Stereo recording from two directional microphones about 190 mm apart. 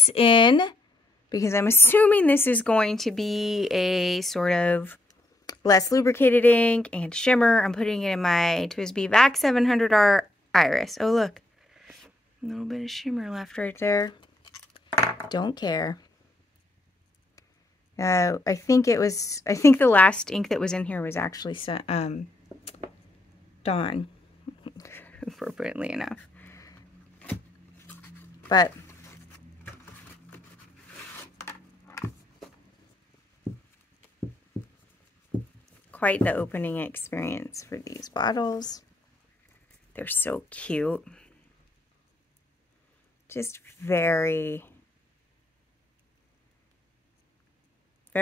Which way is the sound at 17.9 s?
15° left (ahead or behind).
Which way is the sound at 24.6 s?
15° left (ahead or behind).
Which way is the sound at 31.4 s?
15° left (ahead or behind).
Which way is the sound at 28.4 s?
20° left (ahead or behind).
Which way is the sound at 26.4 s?
15° left (ahead or behind).